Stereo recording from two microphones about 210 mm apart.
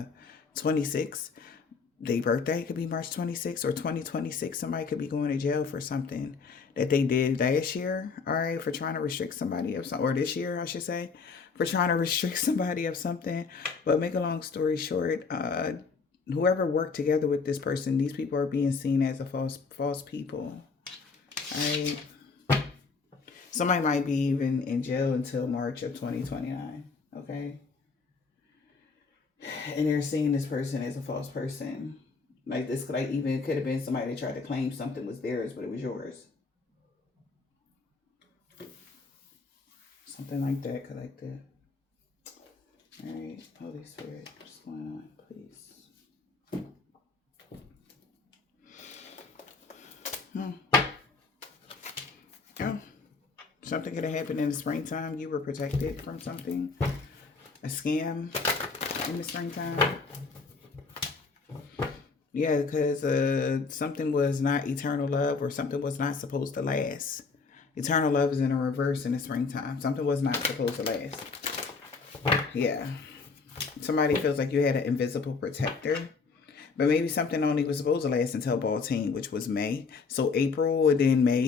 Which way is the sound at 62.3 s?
35° left (ahead or behind).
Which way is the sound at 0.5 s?
45° left (ahead or behind).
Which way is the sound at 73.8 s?
50° left (ahead or behind).